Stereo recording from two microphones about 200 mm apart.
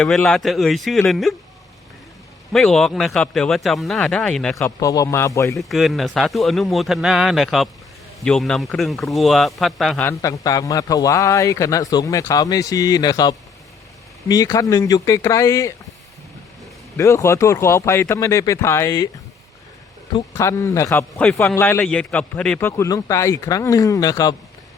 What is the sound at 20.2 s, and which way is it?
A man's voice, 15° left (ahead or behind).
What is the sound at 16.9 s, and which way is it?
A man's voice, 15° left (ahead or behind).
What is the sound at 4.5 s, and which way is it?
A man's voice, 15° left (ahead or behind).